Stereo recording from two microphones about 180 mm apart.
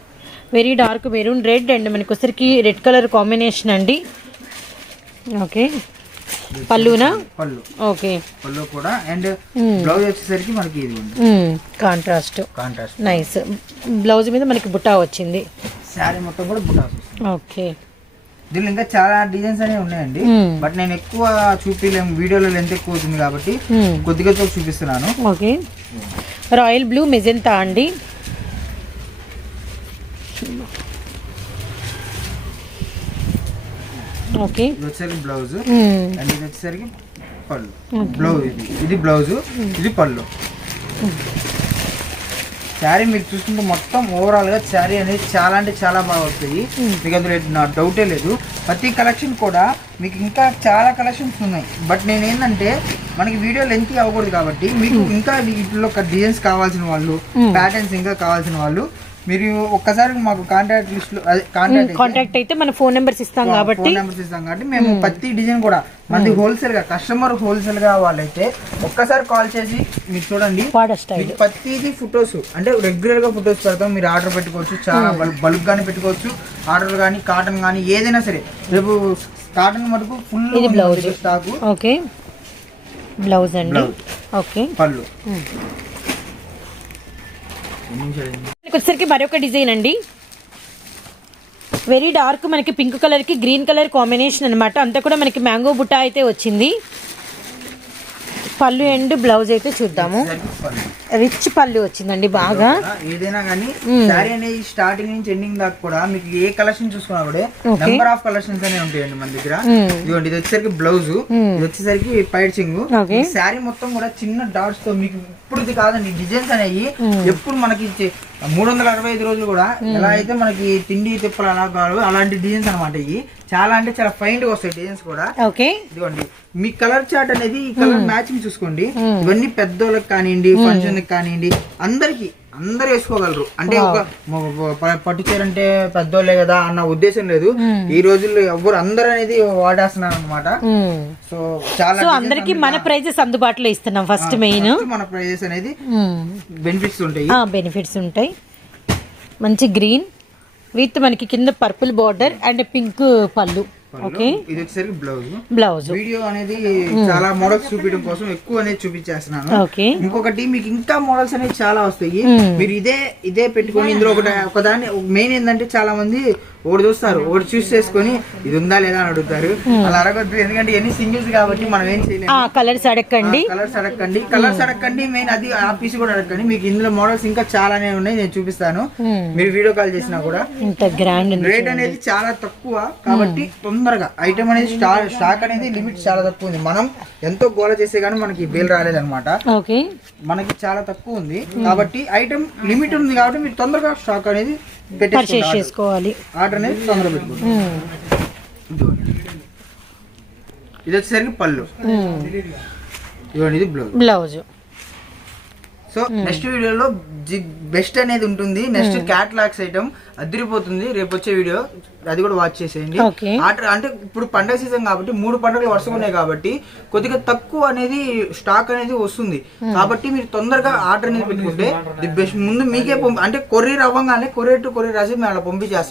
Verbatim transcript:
Very dark maroon red and మనకి వచ్చరికి red colour combination అండి. ఓకే పళ్ళునా ఓకే పళ్ళు కూడా అండ్ బ్లౌజ్ వచ్చేసరికి మనకి ఇది కాంట్రాస్ట్ కాంట్రాస్ట్ నైస్. బ్లౌజ్ మీద మనకి బుట్టా వచ్చింది, శారీ మొత్తం కూడా బుట్టా వస్తుంది. ఓకే దీనిలో ఇంకా చాలా డిజైన్స్ అనేవి ఉన్నాయండి, బట్ నేను ఎక్కువ చూపించలేము, వీడియోలో లెంత్ ఎక్కువ అవుతుంది కాబట్టి కొద్దిగా చూపిస్తున్నాను. ఓకే రాయల్ బ్లూ మెజెంటా అండి. ఓకే ఇది వచ్చేసరికి బ్లౌజ్ అండ్ ఇది వచ్చేసరికి పళ్ళు. బ్లౌజ్ ఇది ఇది బ్లౌజ్ ఇది పళ్ళు. శారీ మీరు చూసుకుంటే మొత్తం ఓవరాల్ గా శారీ అనేది చాలా అంటే చాలా బాగా వస్తాయి, మీకు అందులో నా డౌటే లేదు. ప్రతి కలెక్షన్ కూడా మీకు ఇంకా చాలా కలెక్షన్స్ ఉన్నాయి, బట్ నేను ఏంటంటే మనకి వీడియో లెంత్ అవ్వకూడదు కాబట్టి మీకు ఇంకా వీటిలో డిజైన్స్ కావాల్సిన వాళ్ళు, ప్యాటర్న్స్ ఇంకా కావాల్సిన వాళ్ళు మీరు ఒక్కసారి మాకు కాంటాక్ట్ లిస్ట్ లో కాంటాక్ట్ అయితే మన ఫోన్ నెంబర్స్ ఇస్తాం కాబట్టి ఫోన్ నెంబర్స్ ఇస్తాం కాబట్టి మేము ప్రతి డిజైన్ కూడా మంది హోల్సేల్ గా కస్టమర్ హోల్సేల్ గా వాళ్ళైతే ఒక్కసారి కాల్ చేసి మీరు చూడండి ప్రతిది ఫొటోస్ అంటే రెగ్యులర్ గా ఫొటోస్ పెడతాం, మీరు ఆర్డర్ పెట్టుకోవచ్చు, చాలా బల్క్ గానీ పెట్టుకోవచ్చు, ఆర్డర్ కానీ కాటన్ కానీ ఏదైనా సరే. రేపు కాటన్ మటుకు ఫుల్ స్టాక్. ఓకే బ్లౌజ్ అండి. ఓకే పళ్ళు వచ్చేసరికి మరొక డిజైన్ అండి, వెరీ డార్క్ మనకి పింక్ కలర్ కి గ్రీన్ కలర్ కాంబినేషన్ అనమాట. అంతా కూడా మనకి మ్యాంగో బుట్ట అయితే వచ్చింది. పళ్ళు అండ్ బ్లౌజ్ అయితే చూద్దాము. రిచ్ పళ్ళు వచ్చిందండి బాగా. ఏదైనా కానీ సారీ అనేది స్టార్టింగ్ నుంచి ఎండింగ్ దాకా కూడా మీకు ఏ కలెక్షన్ చూసుకున్నా కూడా నెంబర్ ఆఫ్ కలెక్షన్స్ అనే ఉంటాయండి మన దగ్గర. ఇదిగోండి ఇది వచ్చేసరికి బ్లౌజ్, ఇది వచ్చేసరికి పైచింగ్. శారీ మొత్తం కూడా చిన్న డాట్స్ తో మీకు ఇప్పుడు ఇది కాదండి డిజైన్స్ అనేవి ఎప్పుడు మనకి మూడు వందల అరవై ఐదు రోజులు కూడా ఎలా అయితే మనకి తిండి తిప్పలు అలా కాదు అలాంటి డిజైన్స్ అనమాట. ఇవి చాలా అంటే చాలా ఫైన్ గా వస్తాయి డిజైన్స్ కూడా. ఇదిగోండి మీ కలర్ చార్ట్ అనేది ఈ కలర్ మ్యాచింగ్ చూసుకోండి. ఇవన్నీ పెద్దోళ్ళకి కానివ్వండి, ఫంక్షన్ కానివ్వండి, అందరికి అందరు వేసుకోగలరు. అంటే ఒక పట్టు చీర అంటే పెద్దోళ్ళే కదా అన్న ఉద్దేశం లేదు. ఈ రోజుల్లో ఎవరు అందరు అనేది వాడేస్తున్నారు అనమాట. సో చాలా అందరికి మన ప్రైజెస్ అందుబాటులో ఇస్తున్నాం. ఫస్ట్ మెయిన్ మన ప్రైజెస్ అనేది బెనిఫిట్స్ ఉంటాయి బెనిఫిట్స్ ఉంటాయి మంచి గ్రీన్ విత్ మనకి కింద పర్పుల్ బార్డర్ అండ్ పింక్ పళ్ళు. ఓకే ఇది వచ్చేసరికి బ్లౌజ్. బ్లౌజ్ వీడియో అనేది చాలా మోడల్స్ చూపించడం కోసం ఎక్కువ అనేది చూపించేస్తున్నాను. ఇంకొకటి మీకు ఇంకా మోడల్స్ అనేది చాలా వస్తాయి, మీరు ఇదే ఇదే పెట్టుకొని ఇందులో ఒకటి ఒకదాన్ని మెయిన్ ఏంటంటే చాలా మంది ఒకటి చూస్తారు, ఒకటి చూస్ చేసుకొని ఇది ఉందా లేదా అని అడుగుతారు. అలా అడగద్దు, ఎందుకంటే ఎన్ని సింగిల్స్ కాబట్టి మనం ఏం చేయలేము. కలర్స్ అడగండి కలర్స్ అడగండి కలర్స్ అడగండి మెయిన్ అది ఆ పీస్ కూడా అడగండి. మీకు ఇందులో మోడల్స్ ఇంకా చాలానే ఉన్నాయి, నేను చూపిస్తాను. మీరు వీడియో కాల్ చేసినా కూడా రేట్ అనేది చాలా తక్కువ కాబట్టి తొందరగా ఐటమ్ అనేది స్టాక్ స్టాక్ అనేది లిమిట్ చాలా తక్కువ ఉంది. మనం ఎంతో గోల చేసే గానీ మనకి బిల్ రాలేదన్నమాట, మనకి చాలా తక్కువ ఉంది కాబట్టి ఐటమ్ లిమిట్ ఉంది కాబట్టి మీరు తొందరగా స్టాక్ అనేది చేసుకోవాలి. ఆర్డర్ అనేది తొందరగా పెట్టుకోండి. ఇది వచ్చేసరికి పళ్ళు, ఇది బ్లౌజ్ బ్లౌజ్ సో నెక్స్ట్ వీడియోలో బెస్ట్ అనేది ఉంటుంది. నెక్స్ట్ క్యాట్లాగ్స్ ఐటమ్ అదిరిపోతుంది రేపు వచ్చే వీడియో, అది కూడా వాచ్ చేసేయండి. ఆర్డర్ అంటే ఇప్పుడు పండగ సీజన్ కాబట్టి మూడు పండుగలు వరుసగా ఉన్నాయి కాబట్టి కొద్దిగా తక్కువ అనేది స్టాక్ అనేది వస్తుంది కాబట్టి మీరు తొందరగా ఆర్డర్ అనేది పెట్టుకుంటే ది బెస్ట్. ముందు మీకే అంటే కొరియర్ అవ్వగానే కొరియర్ టు కొరియర్ రాసి మేము అలా పంపించేస్తాం.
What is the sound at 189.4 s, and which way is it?
Speech, 30° left (ahead or behind).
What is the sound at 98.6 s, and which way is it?
A woman's voice, 10° right (ahead or behind).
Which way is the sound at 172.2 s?
10° left (ahead or behind).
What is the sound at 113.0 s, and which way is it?
Speech, 10° left (ahead or behind).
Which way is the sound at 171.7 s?
10° right (ahead or behind).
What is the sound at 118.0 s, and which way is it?
Speech, 10° right (ahead or behind).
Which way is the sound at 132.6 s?
15° left (ahead or behind).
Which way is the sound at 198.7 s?
Centre (ahead or behind).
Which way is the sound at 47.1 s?
5° left (ahead or behind).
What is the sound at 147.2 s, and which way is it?
Speech, 10° left (ahead or behind).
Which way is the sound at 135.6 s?
10° right (ahead or behind).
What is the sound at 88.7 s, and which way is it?
Speech, 10° right (ahead or behind).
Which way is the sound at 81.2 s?
25° left (ahead or behind).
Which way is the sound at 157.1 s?
15° left (ahead or behind).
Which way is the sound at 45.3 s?
Centre (ahead or behind).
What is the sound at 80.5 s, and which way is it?
Speech, centre (ahead or behind).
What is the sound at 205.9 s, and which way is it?
Speech, centre (ahead or behind).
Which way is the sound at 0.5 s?
5° left (ahead or behind).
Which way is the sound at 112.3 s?
Centre (ahead or behind).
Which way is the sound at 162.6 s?
Centre (ahead or behind).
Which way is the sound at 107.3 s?
10° left (ahead or behind).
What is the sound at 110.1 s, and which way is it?
Speech, centre (ahead or behind).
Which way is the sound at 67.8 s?
10° left (ahead or behind).